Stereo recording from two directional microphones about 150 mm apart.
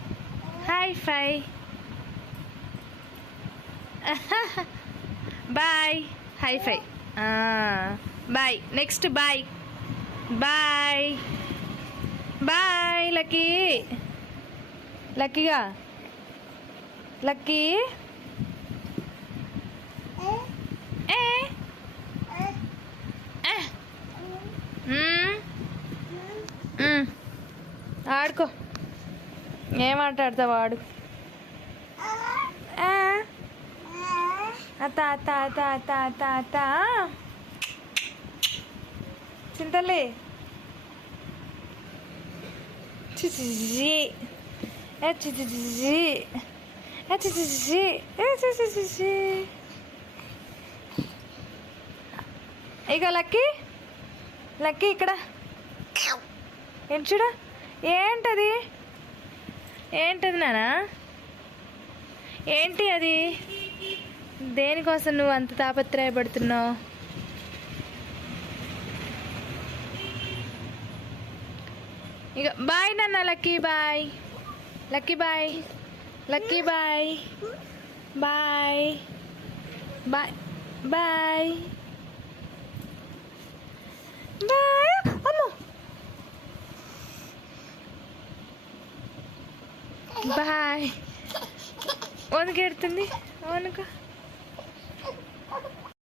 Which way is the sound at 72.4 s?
20° left (ahead or behind).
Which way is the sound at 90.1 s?
5° left (ahead or behind).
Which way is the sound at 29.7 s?
Centre (ahead or behind).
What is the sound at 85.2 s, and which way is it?
Dog, 20° left (ahead or behind).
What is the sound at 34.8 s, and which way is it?
A woman's voice, 5° right (ahead or behind).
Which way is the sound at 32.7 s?
Centre (ahead or behind).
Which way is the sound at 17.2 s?
10° left (ahead or behind).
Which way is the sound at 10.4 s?
5° left (ahead or behind).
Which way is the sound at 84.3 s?
30° left (ahead or behind).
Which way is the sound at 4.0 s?
15° left (ahead or behind).